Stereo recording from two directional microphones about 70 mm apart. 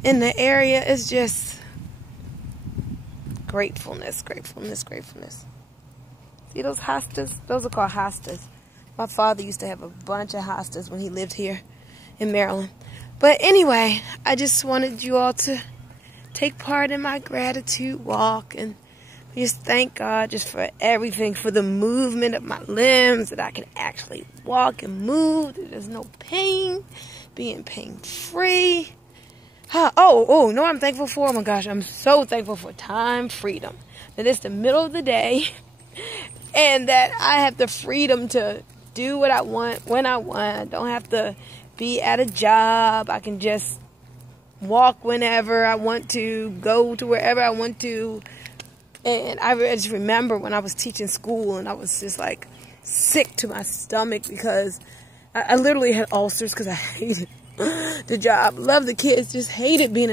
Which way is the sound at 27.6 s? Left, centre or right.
Left.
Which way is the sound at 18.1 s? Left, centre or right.
Left.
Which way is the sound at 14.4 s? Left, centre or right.
Left.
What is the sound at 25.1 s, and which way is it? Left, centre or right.
A woman's voice, left.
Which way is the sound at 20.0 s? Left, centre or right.
Left.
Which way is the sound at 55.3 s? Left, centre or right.
Left.